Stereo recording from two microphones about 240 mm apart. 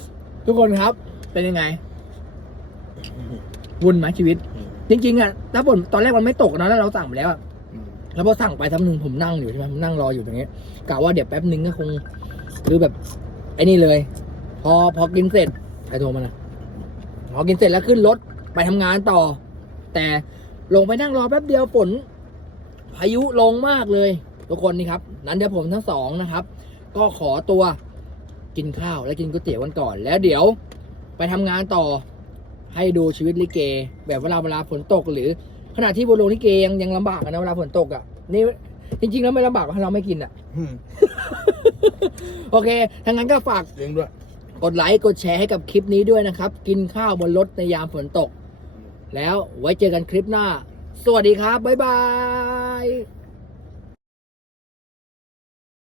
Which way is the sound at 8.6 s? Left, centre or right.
Right.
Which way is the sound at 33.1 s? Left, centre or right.
Centre.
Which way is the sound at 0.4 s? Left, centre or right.
Right.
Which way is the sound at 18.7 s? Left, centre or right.
Right.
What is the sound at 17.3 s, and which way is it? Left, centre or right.
A man's voice, centre.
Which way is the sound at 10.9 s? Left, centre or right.
Centre.